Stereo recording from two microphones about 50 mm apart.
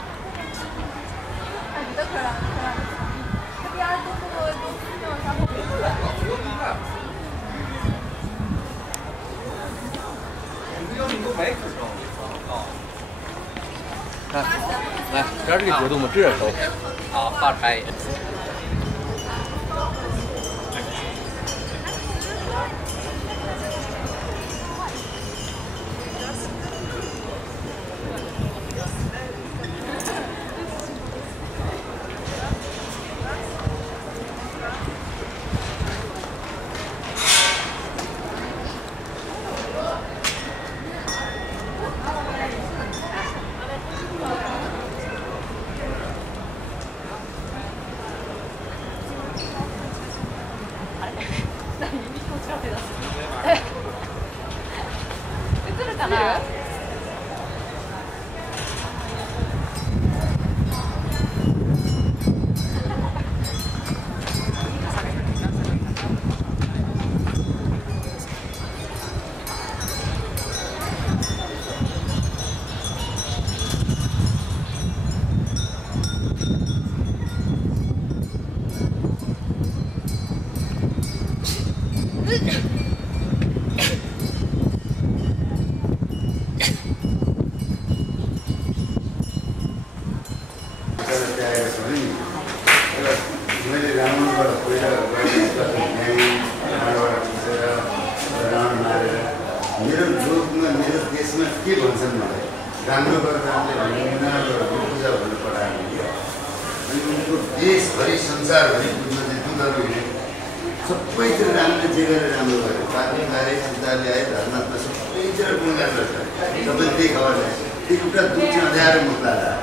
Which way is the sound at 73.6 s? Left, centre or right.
Centre.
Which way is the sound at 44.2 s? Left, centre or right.
Centre.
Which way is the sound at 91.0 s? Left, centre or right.
Centre.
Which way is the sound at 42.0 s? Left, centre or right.
Centre.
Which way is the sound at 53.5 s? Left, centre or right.
Centre.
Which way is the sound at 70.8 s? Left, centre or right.
Centre.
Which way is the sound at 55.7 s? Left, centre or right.
Centre.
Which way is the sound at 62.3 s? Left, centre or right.
Left.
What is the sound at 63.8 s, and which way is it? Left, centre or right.
Vehicle, centre.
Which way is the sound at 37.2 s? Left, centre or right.
Centre.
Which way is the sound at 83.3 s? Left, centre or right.
Centre.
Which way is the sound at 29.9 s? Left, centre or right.
Centre.